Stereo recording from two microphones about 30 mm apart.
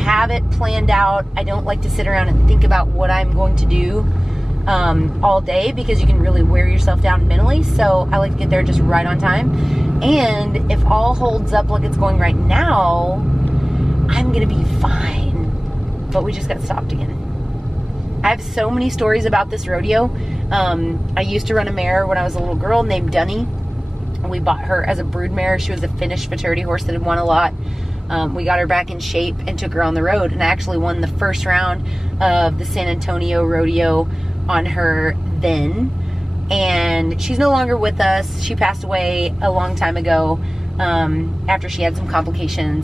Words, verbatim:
have it planned out. I don't like to sit around and think about what I'm going to do um, all day, because you can really wear yourself down mentally. So I like to get there just right on time. And if all holds up like it's going right now, I'm gonna be fine. But we just got stopped again. I have so many stories about this rodeo. Um, I used to run a mare when I was a little girl named Dunny. We bought her as a brood mare. She was a finished futurity horse that had won a lot. Um, we got her back in shape and took her on the road, and I actually won the first round of the San Antonio rodeo on her then. And she's no longer with us. She passed away a long time ago um, after she had some complications.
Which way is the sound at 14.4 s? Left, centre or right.
Centre.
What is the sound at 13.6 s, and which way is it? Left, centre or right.
Vehicle, centre.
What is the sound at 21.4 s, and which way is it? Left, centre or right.
Speech, centre.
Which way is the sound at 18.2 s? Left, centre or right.
Centre.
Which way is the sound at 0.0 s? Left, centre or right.
Centre.